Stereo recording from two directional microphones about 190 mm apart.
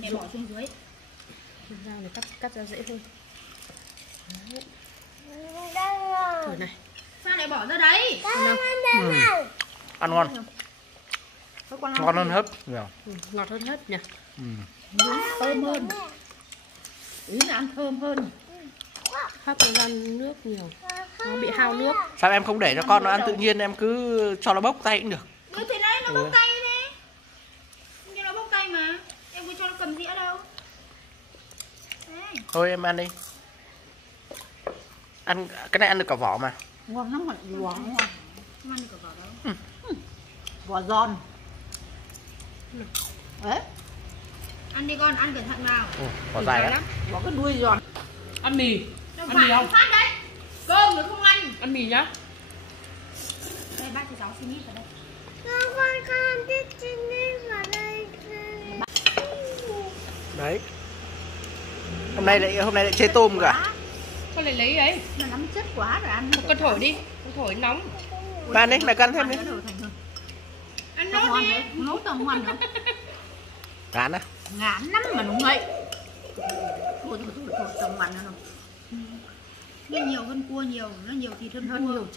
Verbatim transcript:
Mẹ bỏ xuống dưới. Dao này cắt cắt ra dễ hơn. Thử này. Sao lại bỏ ra đấy? Ừ. Ăn ngon. Ngon hơn hấp. Ừ, ngọt hơn hấp nhỉ. Ừ. Thơm hơn. Ý là ăn thơm hơn. Hấp nó ra nước nhiều. Nó bị hao nước. Sao em không để cho con nó ăn tự nhiên, em cứ cho nó bốc tay cũng được. Ừ thì đấy, nó bốc tay thế. Nhưng nó bốc tay mà. Em cứ cho nó cầm dĩa đâu. Đấy. Thôi em ăn đi. Ăn cái này ăn được cả vỏ mà. Ngon lắm, mà vỏ ngon. Không ăn được cả vỏ đâu. Ừ. Ừ. Vỏ giòn. Đấy. Ăn đi con, ăn cẩn thận nào. Ừ, vỏ dài lắm. Bỏ cái đuôi giòn. Ăn mì. Đâu ăn mì không? Phát đấy. Cơm rồi không ăn. Ăn mì nhá. Đây bác cho cháu xin ít vào đây. Con con con thích xin ít vào đây. Đấy. Hôm nay lại hôm nay lại chê tôm cả. Con lại lấy ấy. Nó nóng chất quá rồi ăn. Con thổi đi, con thổi nóng. Bạn đấy, mày cân thêm đi. Ăn nốt đi. Nấu tầm ngon nữa. Ngán á? Ngán lắm mà nó ngậy. Thôi thôi thôi thôi tầm ngoan nữa. Nó nhiều hơn cua nhiều, nó nhiều thịt hơn hơn nhiều.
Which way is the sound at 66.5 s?
60° left (ahead or behind).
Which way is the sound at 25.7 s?
35° left (ahead or behind).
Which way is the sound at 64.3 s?
55° left (ahead or behind).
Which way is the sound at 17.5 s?
20° right (ahead or behind).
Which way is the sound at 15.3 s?
10° right (ahead or behind).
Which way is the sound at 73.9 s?
Centre (ahead or behind).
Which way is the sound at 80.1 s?
25° left (ahead or behind).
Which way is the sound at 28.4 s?
30° left (ahead or behind).